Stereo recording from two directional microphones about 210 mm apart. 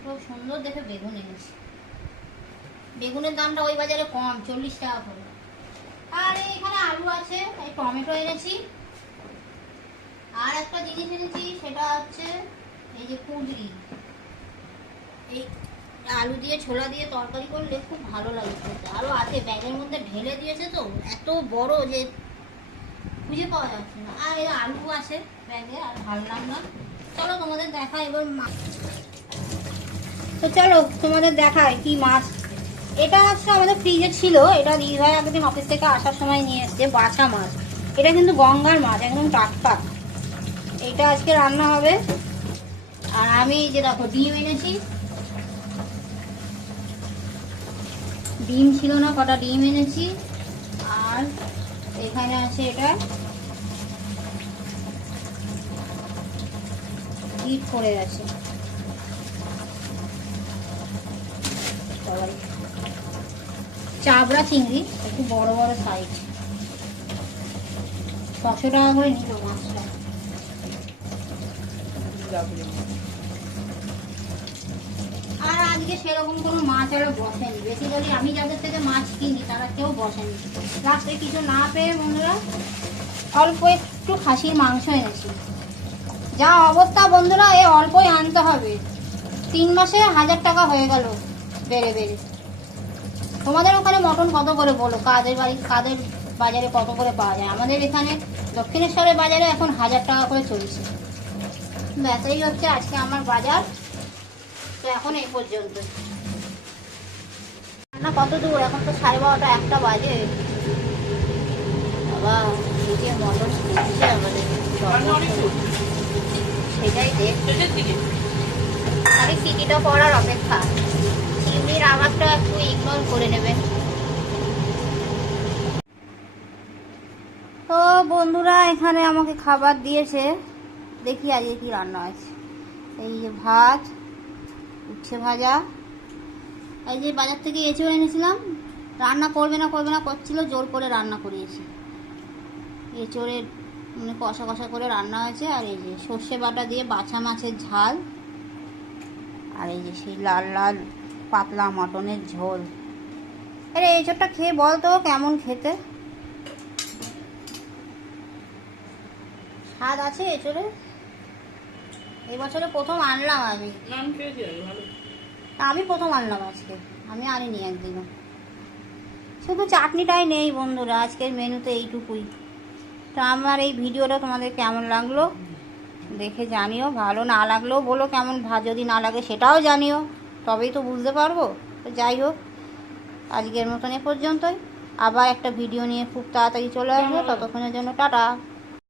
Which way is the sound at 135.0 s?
15° right (ahead or behind).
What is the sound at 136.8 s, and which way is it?
A woman's voice, 20° right (ahead or behind).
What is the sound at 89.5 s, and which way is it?
A woman's voice, 20° left (ahead or behind).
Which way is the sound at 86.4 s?
15° left (ahead or behind).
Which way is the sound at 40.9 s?
20° left (ahead or behind).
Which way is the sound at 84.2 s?
20° left (ahead or behind).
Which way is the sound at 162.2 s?
10° right (ahead or behind).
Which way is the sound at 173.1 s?
10° right (ahead or behind).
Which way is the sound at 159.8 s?
10° right (ahead or behind).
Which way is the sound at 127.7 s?
15° right (ahead or behind).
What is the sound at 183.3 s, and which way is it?
A woman's voice, centre (ahead or behind).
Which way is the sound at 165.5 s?
10° right (ahead or behind).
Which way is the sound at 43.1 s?
35° left (ahead or behind).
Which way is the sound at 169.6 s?
15° right (ahead or behind).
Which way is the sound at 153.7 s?
15° right (ahead or behind).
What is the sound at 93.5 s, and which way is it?
A woman's voice, 20° left (ahead or behind).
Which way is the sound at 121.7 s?
10° right (ahead or behind).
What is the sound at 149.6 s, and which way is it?
A child's voice, 15° right (ahead or behind).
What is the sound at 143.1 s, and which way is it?
A woman's voice, 20° right (ahead or behind).